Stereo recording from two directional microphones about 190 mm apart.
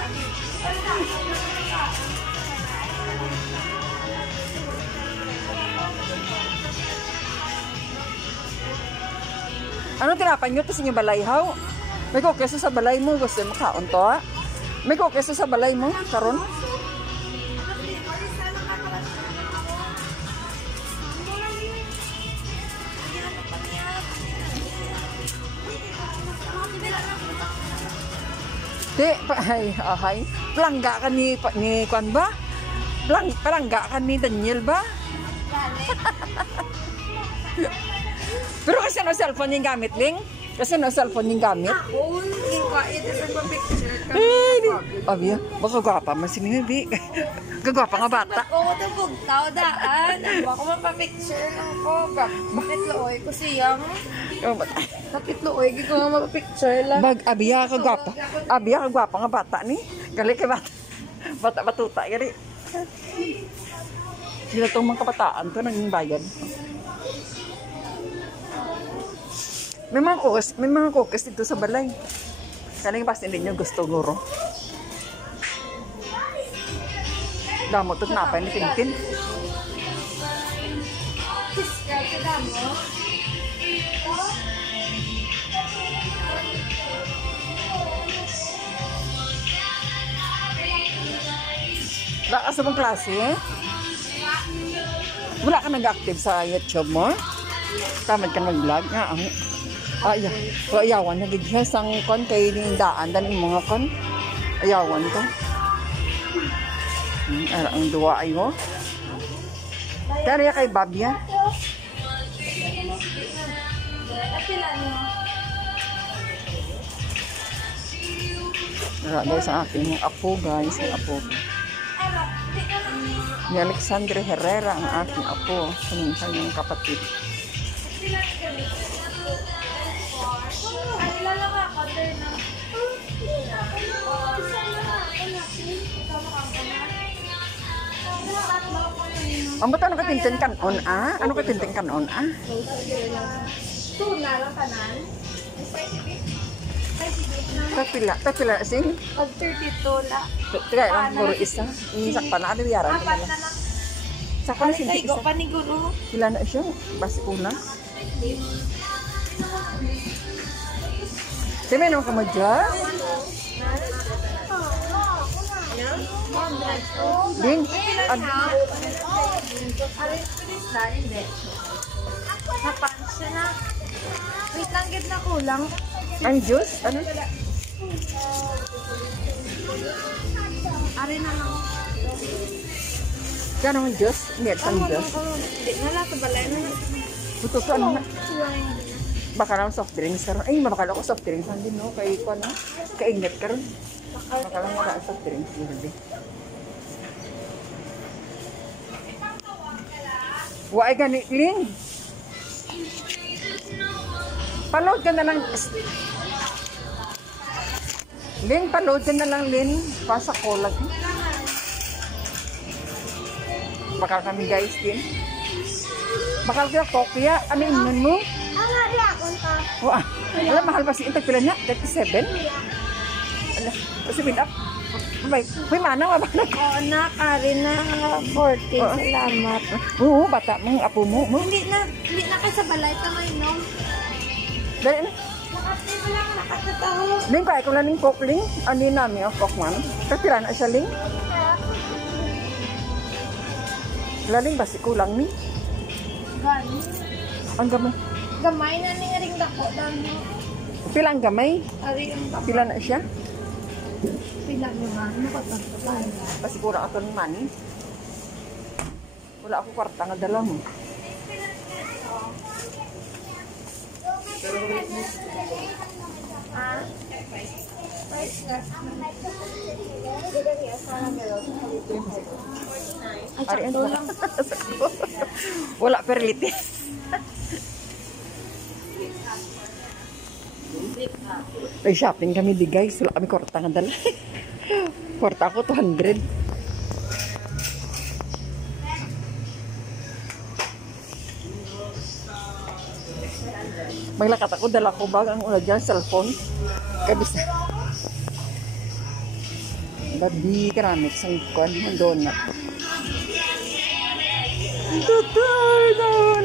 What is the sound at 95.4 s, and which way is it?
Speech, 15° right (ahead or behind).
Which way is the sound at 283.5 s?
40° right (ahead or behind).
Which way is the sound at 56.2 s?
20° right (ahead or behind).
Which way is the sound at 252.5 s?
25° right (ahead or behind).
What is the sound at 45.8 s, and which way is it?
Speech, 5° right (ahead or behind).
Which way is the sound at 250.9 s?
35° right (ahead or behind).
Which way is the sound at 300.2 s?
40° right (ahead or behind).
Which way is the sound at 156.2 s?
5° right (ahead or behind).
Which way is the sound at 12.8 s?
15° right (ahead or behind).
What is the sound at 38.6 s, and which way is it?
Speech, 15° right (ahead or behind).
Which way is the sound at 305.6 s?
30° right (ahead or behind).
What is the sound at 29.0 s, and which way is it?
Speech, 15° right (ahead or behind).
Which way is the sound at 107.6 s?
10° right (ahead or behind).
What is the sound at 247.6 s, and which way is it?
Speech, 30° right (ahead or behind).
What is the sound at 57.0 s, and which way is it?
Speech, 40° right (ahead or behind).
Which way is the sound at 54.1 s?
10° right (ahead or behind).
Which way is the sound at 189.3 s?
5° left (ahead or behind).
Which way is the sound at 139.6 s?
Centre (ahead or behind).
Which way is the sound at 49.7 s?
5° right (ahead or behind).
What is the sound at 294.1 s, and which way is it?
Speech, 30° right (ahead or behind).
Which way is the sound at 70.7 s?
10° right (ahead or behind).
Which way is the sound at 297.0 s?
45° right (ahead or behind).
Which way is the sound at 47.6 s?
15° right (ahead or behind).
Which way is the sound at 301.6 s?
35° right (ahead or behind).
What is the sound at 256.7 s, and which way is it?
Speech, 20° right (ahead or behind).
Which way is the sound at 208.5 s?
10° right (ahead or behind).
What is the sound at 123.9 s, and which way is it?
Speech, 10° left (ahead or behind).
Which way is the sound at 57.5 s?
25° right (ahead or behind).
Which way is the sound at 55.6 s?
30° right (ahead or behind).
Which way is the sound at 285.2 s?
20° right (ahead or behind).